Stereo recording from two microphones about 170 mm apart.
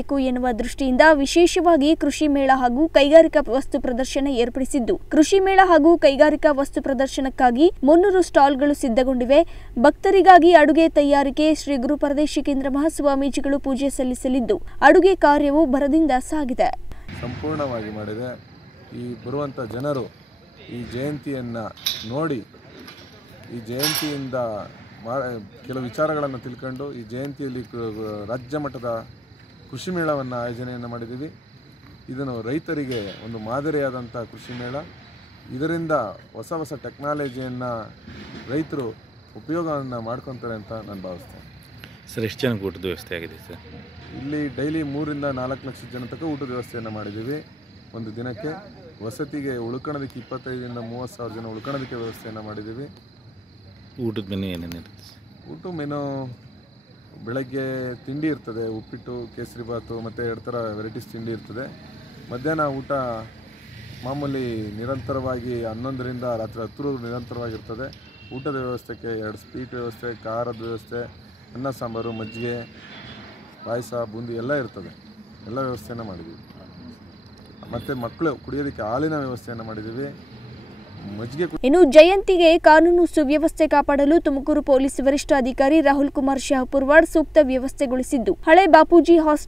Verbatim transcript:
ಎನ್ನುವ ದೃಷ್ಟಿಯಿಂದ ವಿಶೇಷವಾಗಿ ಕೃಷಿ ಮೇಳ ಹಾಗೂ ಕೈಗಾರಿಕಾ ವಸ್ತು ಪ್ರದರ್ಶನ ಏರ್ಪಡಿಸಿದ್ದು, ಕೃಷಿ ಮೇಳ ಹಾಗೂ ಕೈಗಾರಿಕಾ ವಸ್ತು ಪ್ರದರ್ಶನಕ್ಕಾಗಿ ಮುನ್ನೂರು ಸ್ಟಾಲ್ಗಳು ಸಿದ್ಧಗೊಂಡಿವೆ. ಭಕ್ತರಿಗಾಗಿ ಅಡುಗೆ ತಯಾರಿಕೆ ಶ್ರೀ ಗುರು ಪರದೇಶಿಕೇಂದ್ರ ಮಹಾಸ್ವಾಮೀಜಿಗಳು ಪೂಜೆ ಸಲ್ಲಿಸಲಿದ್ದು, ಅಡುಗೆ ಕಾರ್ಯವು ಭರದಿಂದ ಸಾಗಿದೆ. ಸಂಪೂರ್ಣವಾಗಿ ಮಾಡಿದೆ. ಈ ಬರುವಂಥ ಜನರು ಈ ಜಯಂತಿಯನ್ನು ನೋಡಿ ಈ ಜಯಂತಿಯಿಂದ ಕೆಲವು ವಿಚಾರಗಳನ್ನು ತಿಳ್ಕೊಂಡು ಈ ಜಯಂತಿಯಲ್ಲಿ ರಾಜ್ಯ ಮಟ್ಟದ ಕೃಷಿ ಮೇಳವನ್ನು ಆಯೋಜನೆಯನ್ನು ಮಾಡಿದ್ದೀವಿ. ಇದನ್ನು ರೈತರಿಗೆ ಒಂದು ಮಾದರಿಯಾದಂಥ ಕೃಷಿ ಮೇಳ. ಇದರಿಂದ ಹೊಸ ಹೊಸ ಟೆಕ್ನಾಲಜಿಯನ್ನು ರೈತರು ಉಪಯೋಗವನ್ನು ಮಾಡ್ಕೊತಾರೆ ಅಂತ ನಾನು ಭಾವಿಸ್ತೇನೆ. ಸರ್, ಎಷ್ಟು ಜನಕ್ಕೆ ಊಟದ ವ್ಯವಸ್ಥೆ ಆಗಿದೆ ಸರ್? ಇಲ್ಲಿ ಡೈಲಿ ಮೂರಿಂದ ನಾಲ್ಕು ಲಕ್ಷ ಜನ ತನಕ ಊಟದ ವ್ಯವಸ್ಥೆಯನ್ನು ಮಾಡಿದ್ದೀವಿ. ಒಂದು ದಿನಕ್ಕೆ ವಸತಿಗೆ ಉಳ್ಕೊಳ್ಳೋದಕ್ಕೆ ಇಪ್ಪತ್ತೈದರಿಂದ ಮೂವತ್ತು ಸಾವಿರ ಜನ ಉಳ್ಕೊಳ್ಳೋದಕ್ಕೆ ವ್ಯವಸ್ಥೆಯನ್ನು ಮಾಡಿದ್ದೀವಿ. ಊಟದ ಮೆನು ಏನೇನಿರುತ್ತೆ? ಊಟ ಮೆನು ಬೆಳಗ್ಗೆ ತಿಂಡಿ ಇರ್ತದೆ, ಉಪ್ಪಿಟ್ಟು, ಕೇಸರಿ ಬಾತು ಮತ್ತು ಎರಡು ಥರ ವೆರೈಟೀಸ್ ತಿಂಡಿ ಇರ್ತದೆ. ಮಧ್ಯಾಹ್ನ ಊಟ ಮಾಮೂಲಿ ನಿರಂತರವಾಗಿ ಹನ್ನೊಂದರಿಂದ ರಾತ್ರಿ ಹತ್ತರವರೆಗೂ ನಿರಂತರವಾಗಿರ್ತದೆ. ಊಟದ ವ್ಯವಸ್ಥೆಗೆ ಎರಡು ಸ್ವೀಟ್ ವ್ಯವಸ್ಥೆ, ಖಾರದ ವ್ಯವಸ್ಥೆ, ಅನ್ನ ಸಾಂಬಾರು, ಮಜ್ಜಿಗೆ, ಪಾಯಸ, ಬೂಂದಿ ಎಲ್ಲ ಇರ್ತದೆ. ಎಲ್ಲ ವ್ಯವಸ್ಥೆಯನ್ನು ಮಾಡಿದ್ದೀವಿ. ಮತ್ತು ಮಕ್ಕಳು ಕುಡಿಯೋದಕ್ಕೆ ಹಾಲಿನ ವ್ಯವಸ್ಥೆಯನ್ನು ಮಾಡಿದ್ದೀವಿ. ಇನ್ನು ಜಯಂತಿಗೆ ಕಾನೂನು ಸುವ್ಯವಸ್ಥೆ ಕಾಪಾಡಲು ತುಮಕೂರು ಪೊಲೀಸ್ ವರಿಷ್ಠ ಅಧಿಕಾರಿ ರಾಹುಲ್ ಕುಮಾರ್ ಶಹಪುರ್ವಾಡ್ ಸೂಕ್ತ ವ್ಯವಸ್ಥೆಗೊಳಿಸಿದ್ದು, ಹಳೆ ಬಾಪೂಜಿ ಹಾಸ್ಟೆಲ್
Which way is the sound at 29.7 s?
35° left (ahead or behind).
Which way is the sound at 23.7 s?
30° left (ahead or behind).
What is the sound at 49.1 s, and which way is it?
Speech, 40° left (ahead or behind).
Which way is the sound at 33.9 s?
15° left (ahead or behind).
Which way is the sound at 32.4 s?
35° left (ahead or behind).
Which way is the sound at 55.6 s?
40° left (ahead or behind).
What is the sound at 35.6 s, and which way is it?
A man's voice, 35° left (ahead or behind).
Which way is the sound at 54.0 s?
Centre (ahead or behind).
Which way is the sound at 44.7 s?
40° left (ahead or behind).